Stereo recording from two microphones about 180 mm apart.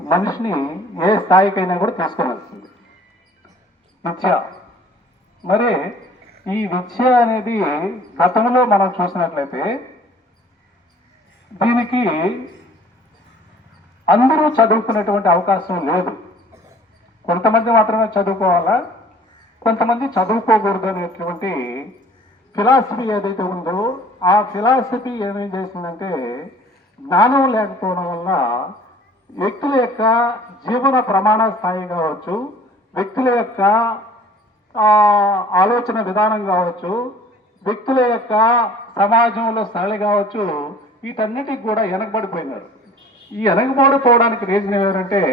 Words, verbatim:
మనిషిని ఏ స్థాయికైనా కూడా తీసుకొని వస్తుంది విద్య. మరి ఈ విద్య అనేది గతంలో మనం చూసినట్లయితే దీనికి అందరూ చదువుకునేటువంటి అవకాశం లేదు. కొంతమంది మాత్రమే చదువుకోవాలా, కొంతమంది చదువుకోకూడదు అనేటువంటి ఫిలాసఫీ ఏదైతే ఉందో ఆ ఫిలాసఫీ ఏమేం చేసిందంటే జ్ఞానం లేకపోవడం వల్ల వ్యక్తుల యొక్క జీవన ప్రమాణ స్థాయి కావచ్చు, వ్యక్తుల యొక్క ఆలోచన విధానం కావచ్చు, వ్యక్తుల యొక్క సమాజంలో సరళి కావచ్చు, వీటన్నిటికి కూడా వెనకబడిపోయినారు. ఈ వెనకబడిపోవడానికి రీజన్ ఏమంటే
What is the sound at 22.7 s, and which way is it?
A man's voice, 20° left (ahead or behind).